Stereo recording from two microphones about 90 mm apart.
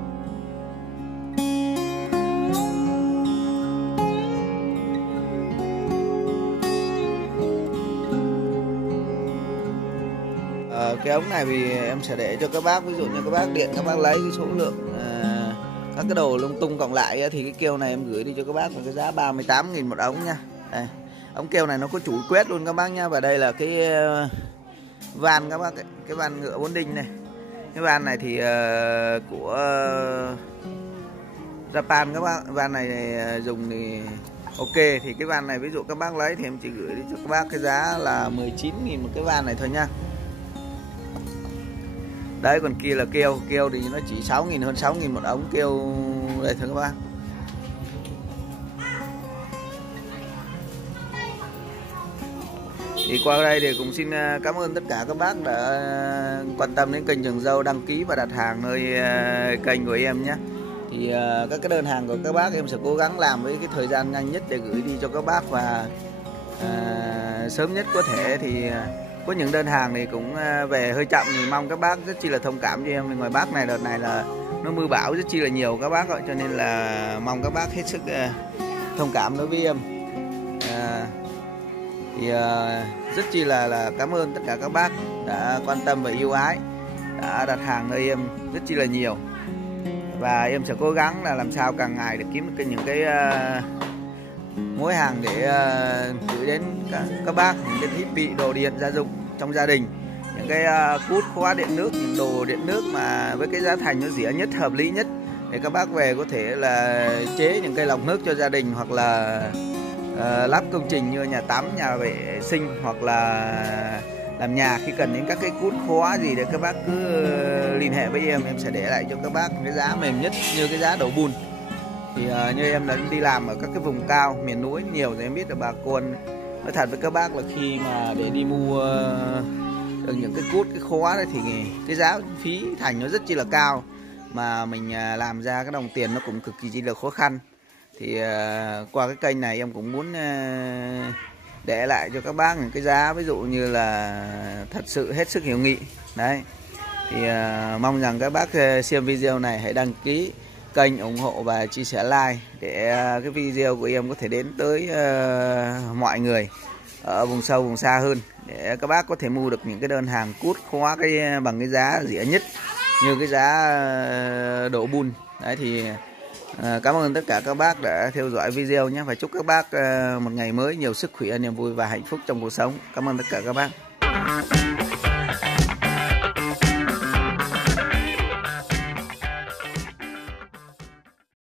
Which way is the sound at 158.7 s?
25° right (ahead or behind).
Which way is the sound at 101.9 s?
Centre (ahead or behind).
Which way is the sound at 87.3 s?
25° right (ahead or behind).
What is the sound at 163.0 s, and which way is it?
Speech, 40° right (ahead or behind).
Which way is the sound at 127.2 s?
40° right (ahead or behind).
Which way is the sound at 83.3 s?
50° right (ahead or behind).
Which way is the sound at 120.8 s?
55° right (ahead or behind).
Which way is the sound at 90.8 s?
20° right (ahead or behind).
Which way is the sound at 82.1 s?
50° right (ahead or behind).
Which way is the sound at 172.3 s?
30° right (ahead or behind).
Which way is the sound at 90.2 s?
20° right (ahead or behind).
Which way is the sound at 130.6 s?
50° right (ahead or behind).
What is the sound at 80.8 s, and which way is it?
Music, 30° right (ahead or behind).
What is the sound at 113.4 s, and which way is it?
Music, 30° right (ahead or behind).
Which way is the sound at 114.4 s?
30° right (ahead or behind).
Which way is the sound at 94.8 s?
35° right (ahead or behind).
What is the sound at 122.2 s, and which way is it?
Speech, 40° right (ahead or behind).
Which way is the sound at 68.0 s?
30° right (ahead or behind).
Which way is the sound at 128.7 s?
65° right (ahead or behind).